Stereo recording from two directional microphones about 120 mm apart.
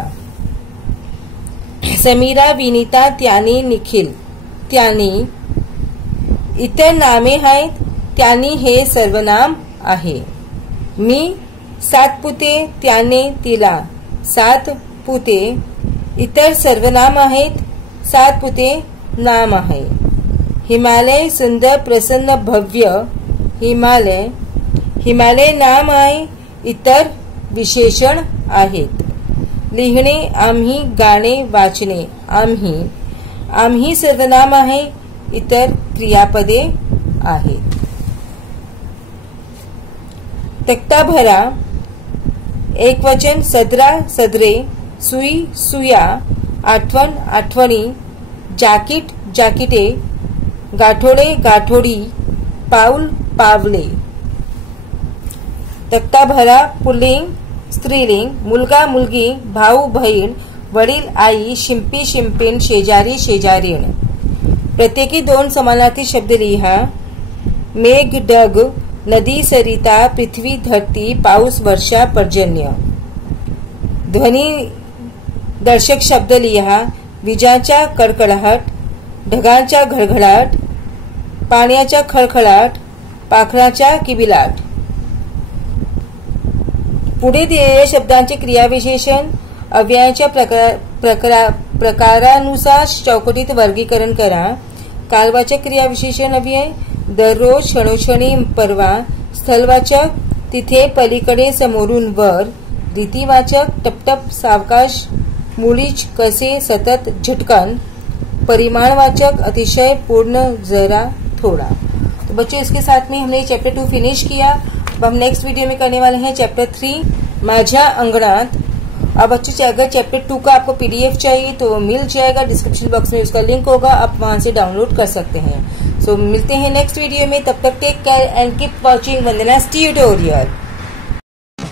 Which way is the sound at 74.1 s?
50° left (ahead or behind).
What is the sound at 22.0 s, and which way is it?
A woman's voice, 45° left (ahead or behind).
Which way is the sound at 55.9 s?
45° left (ahead or behind).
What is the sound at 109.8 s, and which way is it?
Speech, 35° left (ahead or behind).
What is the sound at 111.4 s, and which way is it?
Speech, 25° left (ahead or behind).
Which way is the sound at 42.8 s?
45° left (ahead or behind).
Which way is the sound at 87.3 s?
45° left (ahead or behind).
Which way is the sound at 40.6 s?
45° left (ahead or behind).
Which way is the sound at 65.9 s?
45° left (ahead or behind).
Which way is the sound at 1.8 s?
45° left (ahead or behind).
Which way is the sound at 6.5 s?
50° left (ahead or behind).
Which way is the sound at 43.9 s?
45° left (ahead or behind).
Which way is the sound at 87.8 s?
45° left (ahead or behind).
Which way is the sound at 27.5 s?
35° left (ahead or behind).